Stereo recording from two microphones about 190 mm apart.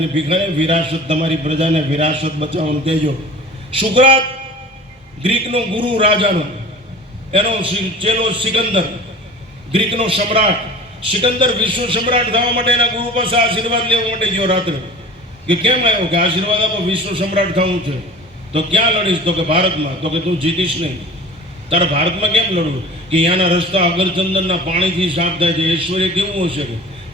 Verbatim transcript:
ભીખાને વિરાસત તમારી પ્રજાને વિરાસત બચાવવાનું કહેજો. સુકરાત ગ્રીકનો ગુરુ રાજાનો એનો ચેલો સિકંદર ગ્રીકનો સમ્રાટ સિકંદર વિશ્વ સમ્રાટ થવા માટે એના ગુરુ પાસે આશીર્વાદ લેવા માટે ગયો રાત્રે કે કેમ આવ્યો કે આશીર્વાદ આપો વિશ્વ સમ્રાટ થવું છે. તો ક્યાં લડીશ તો કે ભારતમાં. તો કે તું જીતીશ નહીં. તારે ભારતમાં કેમ લડવું કે અહીંયાના રસ્તા અગરચંદનના પાણીથી સાફ થાય છે. ઐશ્વર્ય કેવું હશે કે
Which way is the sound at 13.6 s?
25° right (ahead or behind).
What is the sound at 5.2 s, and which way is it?
A man's voice, 30° right (ahead or behind).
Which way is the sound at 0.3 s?
30° right (ahead or behind).